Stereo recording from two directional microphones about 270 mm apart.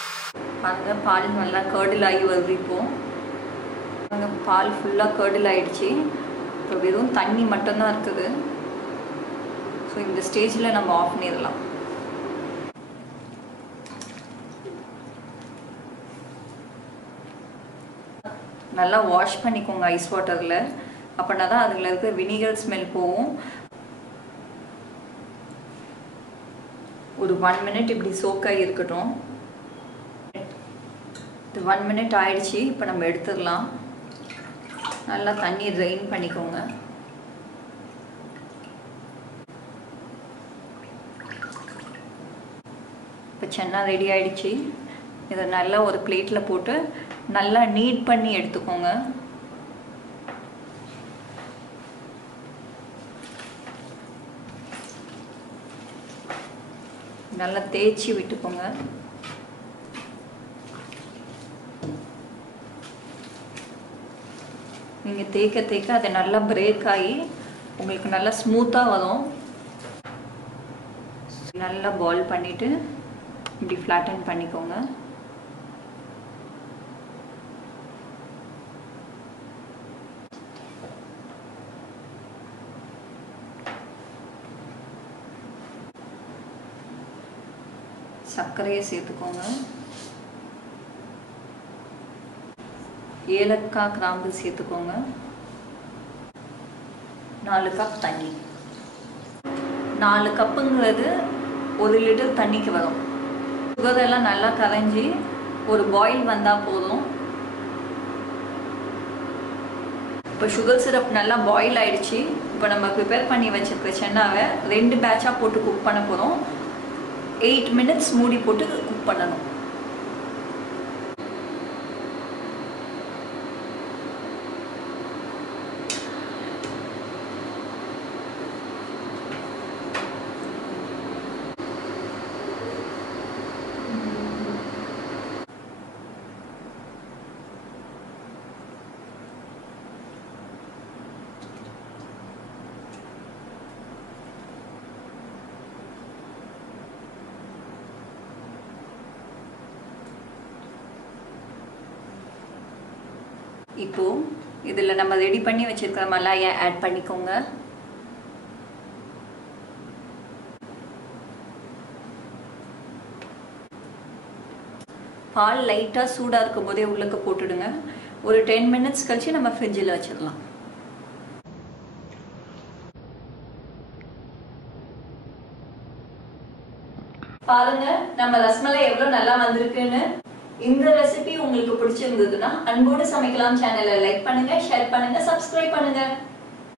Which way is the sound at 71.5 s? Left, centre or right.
Centre.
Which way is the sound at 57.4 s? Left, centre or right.
Centre.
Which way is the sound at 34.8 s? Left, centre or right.
Centre.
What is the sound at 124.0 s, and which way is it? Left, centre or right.
Vehicle, centre.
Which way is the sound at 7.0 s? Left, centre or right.
Centre.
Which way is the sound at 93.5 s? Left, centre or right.
Centre.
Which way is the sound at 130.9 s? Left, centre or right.
Centre.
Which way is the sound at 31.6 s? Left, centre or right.
Centre.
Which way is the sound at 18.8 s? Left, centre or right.
Centre.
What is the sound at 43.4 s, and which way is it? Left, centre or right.
A woman's voice, centre.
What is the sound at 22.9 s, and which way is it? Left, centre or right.
A woman's voice, centre.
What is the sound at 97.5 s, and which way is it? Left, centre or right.
A woman's voice, centre.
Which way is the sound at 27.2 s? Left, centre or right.
Centre.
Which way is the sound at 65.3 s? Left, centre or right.
Centre.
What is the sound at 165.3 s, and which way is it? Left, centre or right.
A woman's voice, centre.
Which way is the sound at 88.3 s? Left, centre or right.
Centre.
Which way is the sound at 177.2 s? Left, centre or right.
Centre.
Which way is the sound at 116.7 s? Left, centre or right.
Centre.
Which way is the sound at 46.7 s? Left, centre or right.
Centre.